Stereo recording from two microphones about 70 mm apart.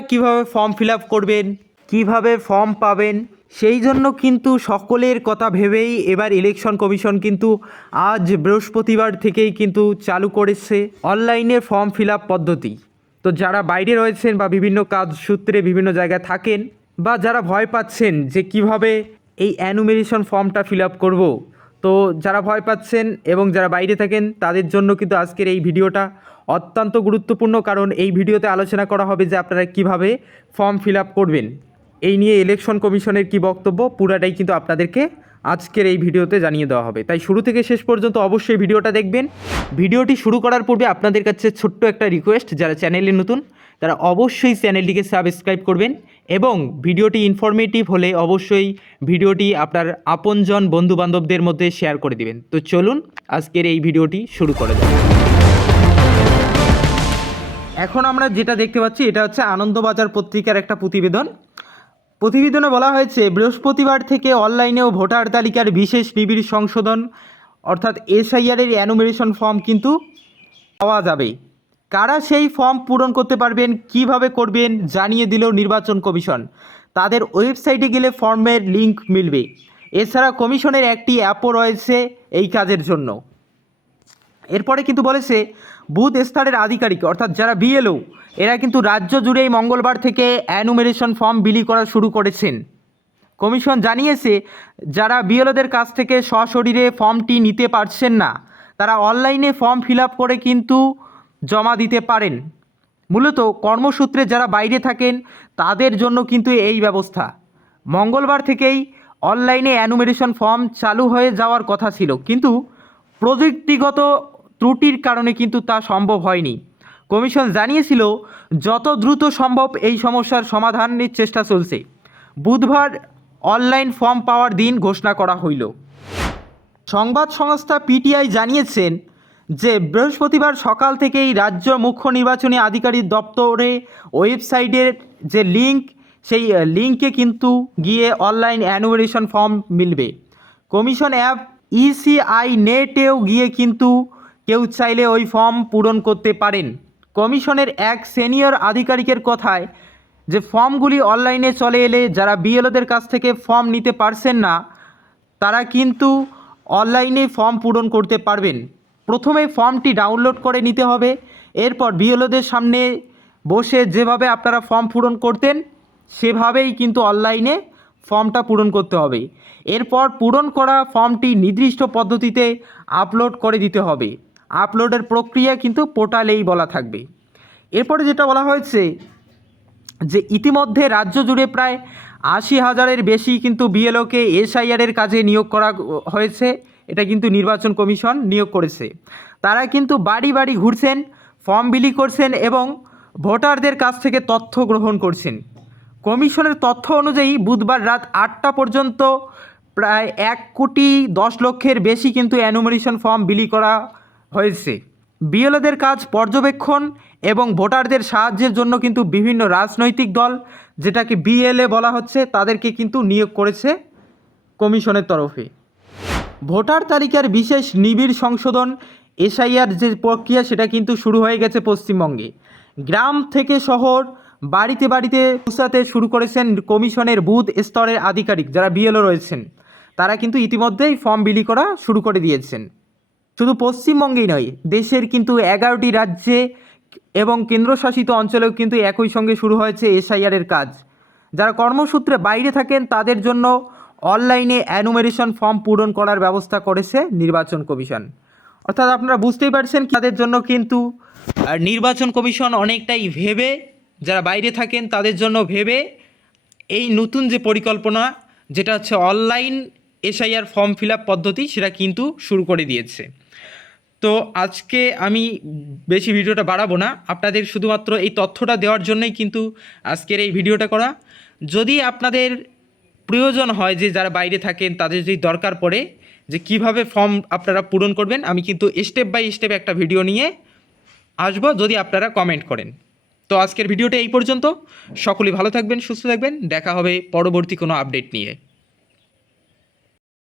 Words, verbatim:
কিভাবে form fill up করবেন, কিভাবে ফর্ম পাবেন, সেই জন্য কিন্তু সকলের কথা ভেবেই এবার ইলেকশন কমিশন কিন্তু আজ বৃহস্পতিবার থেকেই কিন্তু চালু করেছে অনলাইনে ফর্ম ফিল আপ পদ্ধতি। তো যারা বাইরে রয়েছেন বা বিভিন্ন কাজ সূত্রে বিভিন্ন জায়গায় থাকেন বা যারা ভয় পাচ্ছেন যে কিভাবে এই অ্যানুমেরেশন ফর্মটা ফিল আপ করবো, তো যারা ভয় পাচ্ছেন এবং যারা বাইরে থাকেন তাদের জন্য কিন্তু আজকের এই ভিডিওটা অত্যন্ত গুরুত্বপূর্ণ, কারণ এই ভিডিওতে আলোচনা করা হবে যে আপনারা কিভাবে ফর্ম ফিল আপ করবেন। এই নিয়ে ইলেকশন কমিশনের কি বক্তব্য পুরাটাই কিন্তু আপনাদেরকে আজকের এই ভিডিওতে জানিয়ে দেওয়া হবে। তাই শুরু থেকে শেষ পর্যন্ত অবশ্যই ভিডিওটা দেখবেন। ভিডিওটি শুরু করার পূর্বে আপনাদের কাছে ছোট্ট একটা রিকোয়েস্ট, যারা চ্যানেলে নতুন তারা অবশ্যই চ্যানেলটিকে সাবস্ক্রাইব করবেন এবং ভিডিওটি ইনফরমেটিভ হলে অবশ্যই ভিডিওটি আপনার আপনজন বন্ধুবান্ধবদের মধ্যে শেয়ার করে দিবেন। তো চলুন আজকের এই ভিডিওটি শুরু করা যাক। এখন আমরা যেটা দেখতে পাচ্ছি এটা হচ্ছে আনন্দবাজার পত্রিকার একটা প্রতিবেদন। প্রতিবেদনে বলা হয়েছে বৃহস্পতিবার থেকে অনলাইনেও ভোটার তালিকার বিশেষ নিবিড় সংশোধন অর্থাৎ এসআইআরের অ্যানুমেরেশন ফর্ম কিন্তু পাওয়া যাবে। কারা সেই ফর্ম পূরণ করতে পারবেন, কিভাবে করবেন জানিয়ে দিল নির্বাচন কমিশন। তাদের ওয়েবসাইটে গেলে ফর্মের লিঙ্ক মিলবে। এছাড়া কমিশনের একটি অ্যাপও রয়েছে এই কাজের জন্য। এরপরে কিন্তু বলেছে বুথ স্তরের আধিকারিক অর্থাৎ যারা বিএলও এরা কিন্তু রাজ্য জুড়েই মঙ্গলবার থেকে অ্যানুমেরেশন ফর্ম বিলি করা শুরু করেছেন। কমিশন জানিয়েছে যারা বিএলওদের কাছ থেকে সশরীরে ফর্মটি নিতে পারছেন না তারা অনলাইনে ফর্ম ফিল আপ করে কিন্তু জমা দিতে পারেন। মূলত কর্মসূত্রে যারা বাইরে থাকেন তাদের জন্য কিন্তু এই ব্যবস্থা। মঙ্গলবার থেকেই অনলাইনে অ্যানুমেরেশন ফর্ম চালু হয়ে যাওয়ার কথা ছিল, কিন্তু প্রযুক্তিগত ত্রুটির কারণে কিন্তু তা সম্ভব হয়নি। কমিশন জানিয়েছিল যত দ্রুত সম্ভব এই সমস্যার সমাধানের চেষ্টা চলছে। বুধবার অনলাইন ফর্ম পাওয়ার দিন ঘোষণা করা হইল। সংবাদ সংস্থা পিটিআই জানিয়েছেন যে বৃহস্পতিবার সকাল থেকেই রাজ্য মুখ্য নির্বাচনী আধিকারিক দপ্তরে ওয়েবসাইটের যে লিঙ্ক সেই লিঙ্কে কিন্তু গিয়ে অনলাইন অ্যানুমেরেশন ফর্ম মিলবে। কমিশন অ্যাপ ইসিআই নেটেও গিয়ে কিন্তু কেউ চাইলে ওই ফর্ম পূরণ করতে পারেন। কমিশনের এক সিনিয়র আধিকারিকের কথায় যে ফর্মগুলি অনলাইনে চলে এলে যারা বিএলওদের কাছ থেকে ফর্ম নিতে পারছেন না তারা কিন্তু অনলাইনে ফর্ম পূরণ করতে পারবেন। প্রথমে ফর্মটি ডাউনলোড করে নিতে হবে, এরপর বিএলওদের সামনে বসে যেভাবে আপনারা ফর্ম পূরণ করতেন সেভাবেই কিন্তু অনলাইনে ফর্মটা পূরণ করতে হবে। এরপর পূরণ করা ফর্মটি নির্দিষ্ট পদ্ধতিতে আপলোড করে দিতে হবে। আপলোডের প্রক্রিয়া কিন্তু পোর্টালেই বলা থাকবে। এরপরে যেটা বলা হয়েছে যে ইতিমধ্যে রাজ্য জুড়ে প্রায় আশি হাজারের বেশি কিন্তু বিএলওকে এসআইআরের কাজে নিয়োগ করা হয়েছে। এটা কিন্তু নির্বাচন কমিশন নিয়োগ করেছে। তারা কিন্তু বাড়ি বাড়ি ঘুরছেন, ফর্ম বিলি করছেন এবং ভোটারদের কাছ থেকে তথ্য গ্রহণ করছেন। কমিশনের তথ্য অনুযায়ী বুধবার রাত আটটা পর্যন্ত প্রায় এক কোটি দশ লক্ষের বেশি কিন্তু অ্যানুমেরেশন ফর্ম বিলি করা হয়েছে। বিএলওদের কাজ পর্যবেক্ষণ এবং ভোটারদের সাহায্যের জন্য কিন্তু বিভিন্ন রাজনৈতিক দল যেটাকে বিএলএ বলা হচ্ছে তাদেরকে কিন্তু নিয়োগ করেছে কমিশনের তরফে। ভোটার তালিকার বিশেষ নিবিড় সংশোধন এসআইআর যে প্রক্রিয়া সেটা কিন্তু শুরু হয়ে গেছে পশ্চিমবঙ্গে। গ্রাম থেকে শহর বাড়িতে বাড়িতে পৌঁছাতে শুরু করেছেন কমিশনের বুথ স্তরের আধিকারিক যারা বিএলও রয়েছেন। তারা কিন্তু ইতিমধ্যেই ফর্ম বিলি করা শুরু করে দিয়েছেন। শুধু পশ্চিমবঙ্গেই নয়, দেশের কিন্তু এগারোটি রাজ্যে এবং কেন্দ্রশাসিত অঞ্চলেও কিন্তু একই সঙ্গে শুরু হয়েছে এসআইআরের কাজ। যারা কর্মসূত্রে বাইরে থাকেন তাদের জন্য অনলাইনে অ্যানুমেরেশন ফর্ম পূরণ করার ব্যবস্থা করেছে নির্বাচন কমিশন। অর্থাৎ আপনারা বুঝতেই পারছেন তাদের জন্য কিন্তু নির্বাচন কমিশন অনেকটাই ভেবে, যারা বাইরে থাকেন তাদের জন্য ভেবে এই নতুন যে পরিকল্পনা যেটা হচ্ছে online SIR form fill up পদ্ধতি সেটা কিন্তু শুরু করে দিয়েছে। তো আজকে আমি বেশি ভিডিওটা বাড়াবো না, আপনাদের শুধুমাত্র এই তথ্যটা দেওয়ার জন্যই কিন্তু আজকের এই ভিডিওটা করা। যদি আপনাদের প্রয়োজন হয় যে যারা বাইরে থাকেন তাদের যদি দরকার পড়ে যে কিভাবে ফর্ম আপনারা পূরণ করবেন, আমি কিন্তু স্টেপ বাই স্টেপ একটা ভিডিও নিয়ে আসবো যদি আপনারা কমেন্ট করেন। তো আজকের ভিডিওটা এই পর্যন্ত। সকলেই ভালো থাকবেন, সুস্থ থাকবেন। দেখা হবে পরবর্তী কোনো আপডেট নিয়ে।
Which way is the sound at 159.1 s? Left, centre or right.
Right.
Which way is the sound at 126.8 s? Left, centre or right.
Right.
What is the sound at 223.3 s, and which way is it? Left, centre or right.
A man's voice, right.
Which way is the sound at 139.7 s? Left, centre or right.
Right.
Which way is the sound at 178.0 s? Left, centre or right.
Right.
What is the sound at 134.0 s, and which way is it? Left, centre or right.
Speech, right.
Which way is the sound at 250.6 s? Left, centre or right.
Right.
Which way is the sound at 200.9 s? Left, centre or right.
Centre.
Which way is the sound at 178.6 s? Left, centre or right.
Right.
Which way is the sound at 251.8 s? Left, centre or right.
Centre.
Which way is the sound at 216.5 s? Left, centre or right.
Right.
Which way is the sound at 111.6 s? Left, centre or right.
Right.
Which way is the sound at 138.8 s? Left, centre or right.
Right.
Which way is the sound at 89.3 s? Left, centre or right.
Right.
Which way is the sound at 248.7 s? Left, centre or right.
Right.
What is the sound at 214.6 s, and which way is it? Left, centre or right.
Speech, right.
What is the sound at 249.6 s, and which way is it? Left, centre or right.
Speech, right.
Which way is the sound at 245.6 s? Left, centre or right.
Right.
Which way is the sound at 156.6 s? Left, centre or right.
Right.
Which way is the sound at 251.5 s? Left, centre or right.
Centre.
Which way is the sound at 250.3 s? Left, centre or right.
Right.